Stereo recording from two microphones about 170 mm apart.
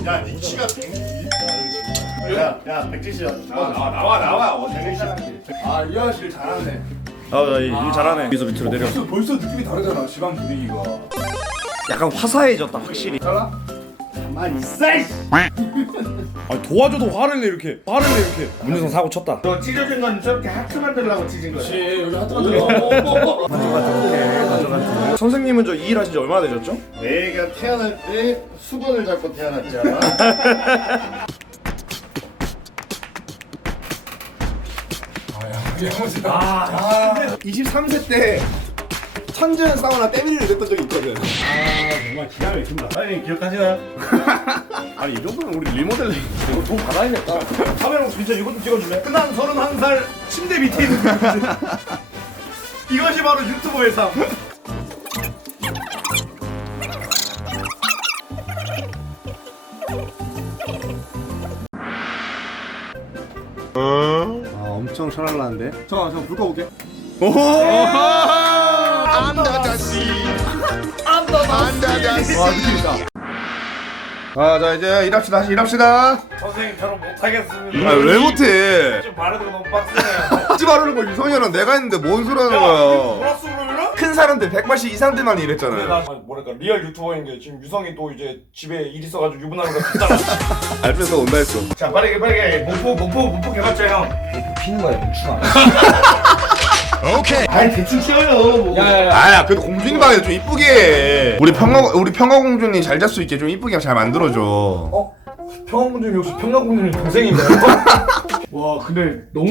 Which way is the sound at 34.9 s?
Centre (ahead or behind).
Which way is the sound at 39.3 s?
35° right (ahead or behind).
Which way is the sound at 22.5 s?
5° left (ahead or behind).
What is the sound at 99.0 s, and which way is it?
A man's voice, centre (ahead or behind).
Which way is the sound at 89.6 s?
Centre (ahead or behind).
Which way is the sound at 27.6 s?
10° right (ahead or behind).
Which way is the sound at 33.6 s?
Centre (ahead or behind).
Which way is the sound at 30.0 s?
Centre (ahead or behind).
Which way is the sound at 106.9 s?
Centre (ahead or behind).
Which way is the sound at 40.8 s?
Centre (ahead or behind).